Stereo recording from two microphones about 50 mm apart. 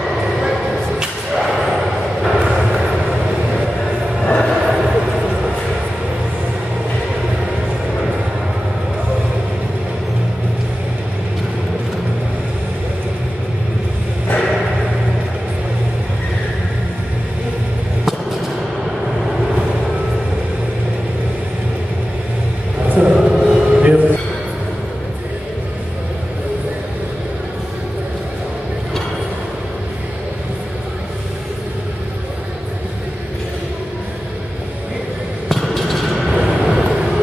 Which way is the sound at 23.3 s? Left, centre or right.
Centre.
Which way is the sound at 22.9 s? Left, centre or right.
Right.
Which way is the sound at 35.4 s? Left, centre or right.
Centre.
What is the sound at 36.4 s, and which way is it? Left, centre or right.
Vehicle, centre.